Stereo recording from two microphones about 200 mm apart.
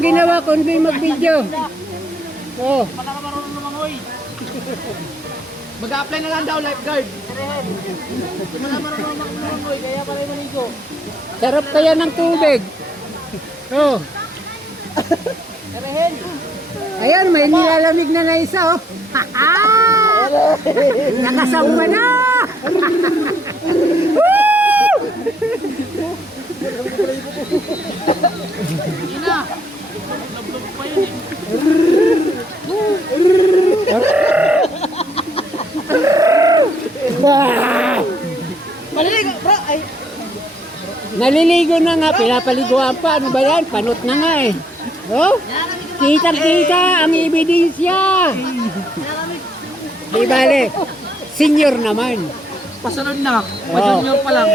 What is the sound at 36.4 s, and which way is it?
Bird, 20° right (ahead or behind).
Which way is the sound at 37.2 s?
15° right (ahead or behind).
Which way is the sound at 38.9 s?
40° left (ahead or behind).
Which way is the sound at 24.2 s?
10° right (ahead or behind).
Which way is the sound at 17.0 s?
15° right (ahead or behind).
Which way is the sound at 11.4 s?
Centre (ahead or behind).